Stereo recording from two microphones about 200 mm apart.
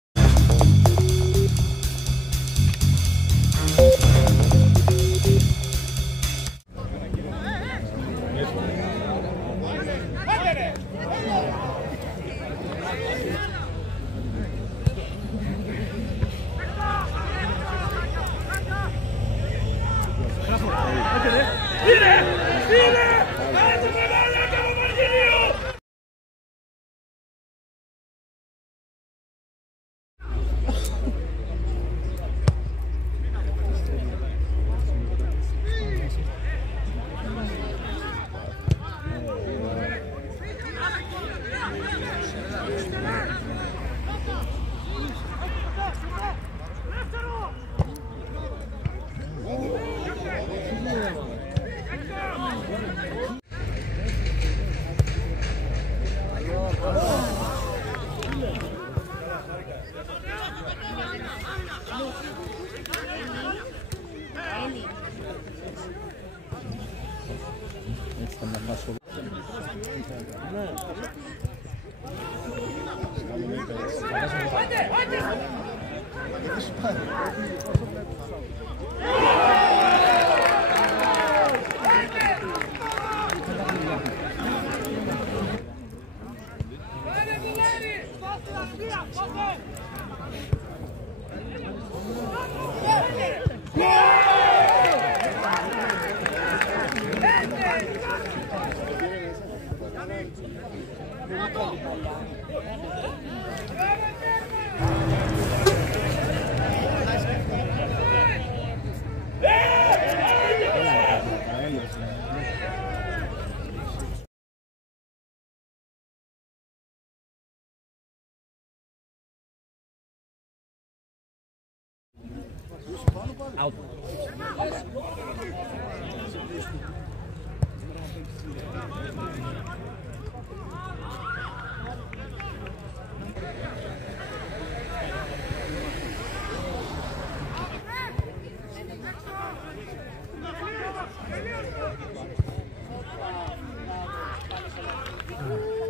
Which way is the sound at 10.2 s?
40° right (ahead or behind).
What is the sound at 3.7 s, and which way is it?
Music, centre (ahead or behind).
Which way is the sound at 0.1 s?
Centre (ahead or behind).